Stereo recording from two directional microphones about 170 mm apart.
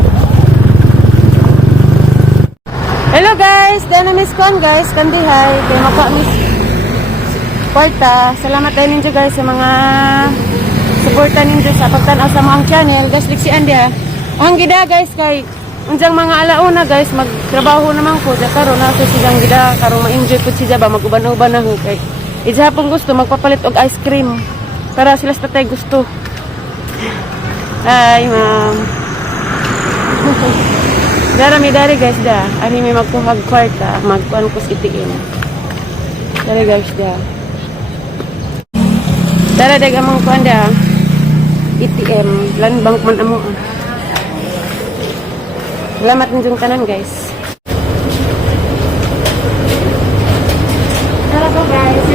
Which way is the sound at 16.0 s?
10° right (ahead or behind).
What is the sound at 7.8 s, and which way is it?
Speech, 20° right (ahead or behind).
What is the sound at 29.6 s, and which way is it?
Vehicle, centre (ahead or behind).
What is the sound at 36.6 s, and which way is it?
Speech, 30° right (ahead or behind).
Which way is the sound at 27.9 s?
5° right (ahead or behind).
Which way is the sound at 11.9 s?
10° right (ahead or behind).